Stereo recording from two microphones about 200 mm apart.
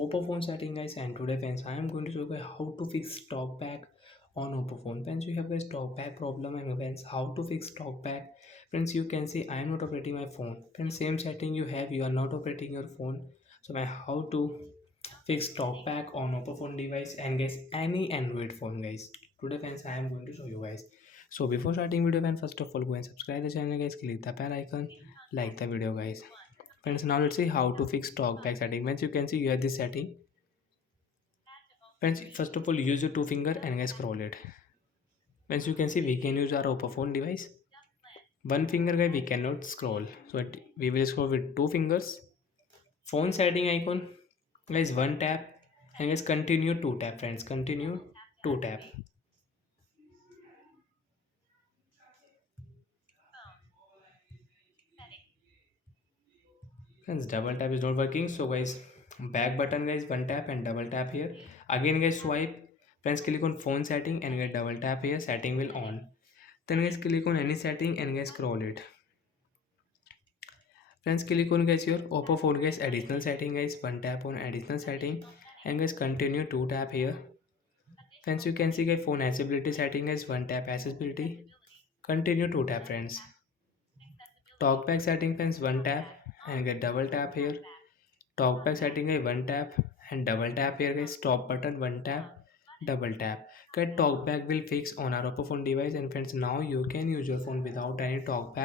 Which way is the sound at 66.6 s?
55° left (ahead or behind).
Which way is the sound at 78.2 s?
50° left (ahead or behind).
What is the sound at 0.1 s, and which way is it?
Speech, 25° left (ahead or behind).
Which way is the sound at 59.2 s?
35° left (ahead or behind).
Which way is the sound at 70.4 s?
55° left (ahead or behind).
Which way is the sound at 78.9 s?
45° left (ahead or behind).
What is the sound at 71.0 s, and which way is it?
Speech, 55° left (ahead or behind).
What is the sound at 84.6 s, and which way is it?
Speech, 50° left (ahead or behind).